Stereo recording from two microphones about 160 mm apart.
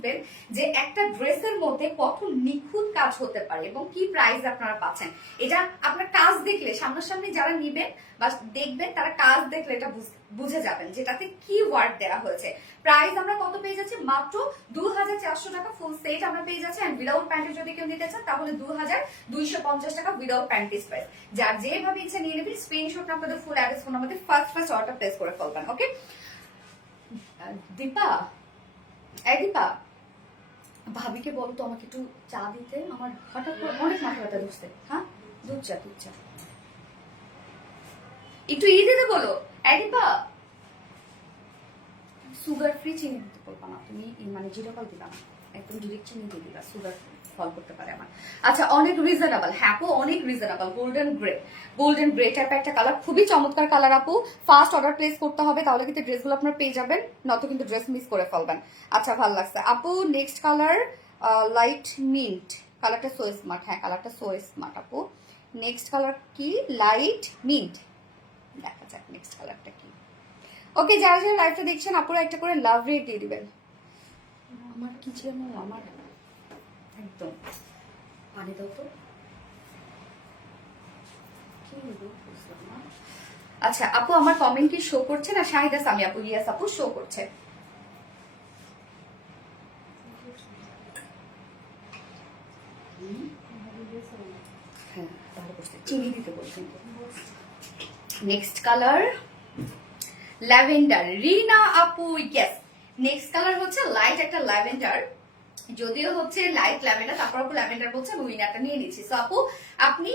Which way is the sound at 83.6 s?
25° right (ahead or behind).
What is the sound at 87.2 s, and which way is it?
A woman's voice, 20° right (ahead or behind).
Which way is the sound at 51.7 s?
20° right (ahead or behind).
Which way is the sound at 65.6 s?
25° right (ahead or behind).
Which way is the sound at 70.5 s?
25° right (ahead or behind).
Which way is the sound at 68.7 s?
25° right (ahead or behind).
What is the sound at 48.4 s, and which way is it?
A woman's voice, 20° right (ahead or behind).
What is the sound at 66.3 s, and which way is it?
A woman's voice, 25° right (ahead or behind).